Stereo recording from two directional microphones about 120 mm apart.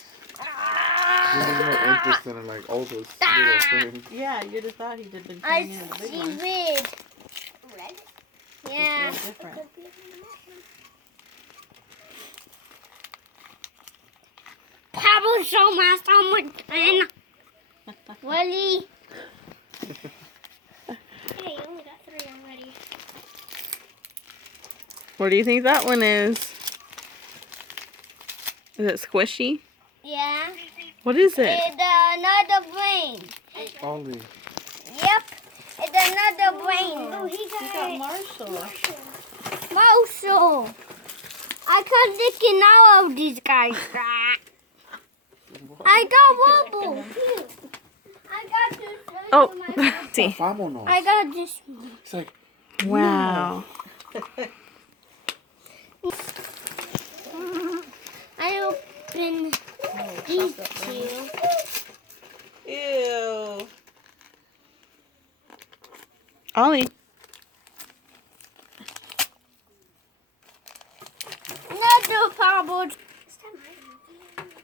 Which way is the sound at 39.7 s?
90° right.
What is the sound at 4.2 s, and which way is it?
A child's voice, 40° right (ahead or behind).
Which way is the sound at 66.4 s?
30° right (ahead or behind).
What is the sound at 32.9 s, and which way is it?
Child singing, 20° right (ahead or behind).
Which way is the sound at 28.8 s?
40° right (ahead or behind).